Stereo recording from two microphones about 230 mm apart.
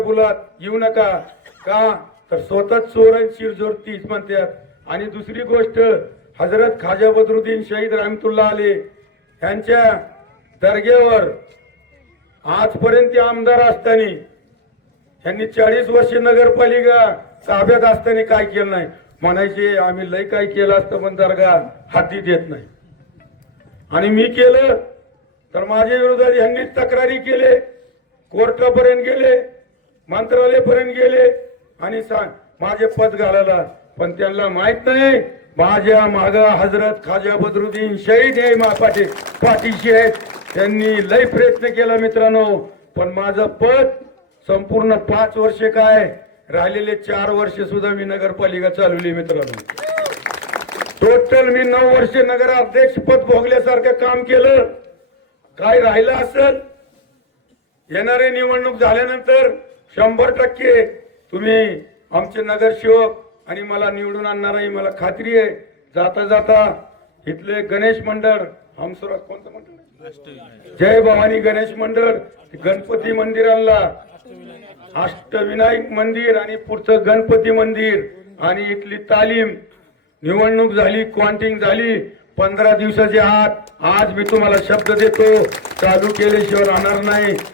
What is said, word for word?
गुलात येऊ नका का तर स्वतःच चोर आणि शिरजोर तीच म्हणतात. आणि दुसरी गोष्ट हजरत खाजा बदरुद्दीन शहीद रहमतुल्लाह अलैह यांच्या दर्ग्यावर आजपर्यंत आमदार असताना यांनी चाळीस वर्षे नगरपालिका ताब्यात असताना काय केलं नाही. म्हणायचे आम्ही लय काय केलं असतं पण दर्गा हाती देत नाही. आणि मी केलं तर माझ्या विरोधात यांनी तक्रारी केले, कोर्टापर्यंत गेले, मंत्रालयापर्यंत गेले आणि सांग माझे पद घालायला. पण त्यांना माहित नाही माझ्या मागा हजरत खाजा बदरुद्दीन शहीद हे मापाटे पाठीशी आहेत. त्यांनी लय प्रयत्न केला मित्रांनो, पण माझं पद संपूर्ण पाच वर्षे काय राहिलेले चार वर्ष सुद्धा मी नगरपालिका चालवली मित्रांनो. टोटल मी नऊ वर्ष नगराध्यक्ष पद भोगल्यासारखं काम केलं. काय राहिलं असेल येणारे निवडणूक झाल्यानंतर शंभर टक्के तुम्ही आमचे नगरसेवक आणि मला निवडून आणणार आहे मला खात्री आहे. जाता जाता इथले गणेश मंडळ हमसुरा कोणतं मंडळ जय भवानी गणेश मंडळ गणपती मंदिराला अष्टविनायक मंदिर आणि पुढचं गणपती मंदिर आणि इथली तालीम निवडणूक झाली, क्वांटिंग झाली. पंधरा दिवसाच्या आत आज मी तुम्हाला शब्द देतो चालू केल्याशिवाय राहणार नाही.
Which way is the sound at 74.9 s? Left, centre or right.
Left.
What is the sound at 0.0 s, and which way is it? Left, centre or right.
A man's voice, left.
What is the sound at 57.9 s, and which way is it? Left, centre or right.
A man's voice, left.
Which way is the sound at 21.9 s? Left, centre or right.
Left.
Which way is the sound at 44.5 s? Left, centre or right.
Left.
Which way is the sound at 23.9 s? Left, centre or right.
Left.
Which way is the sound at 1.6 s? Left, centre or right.
Left.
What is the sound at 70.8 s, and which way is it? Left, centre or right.
A man's voice, left.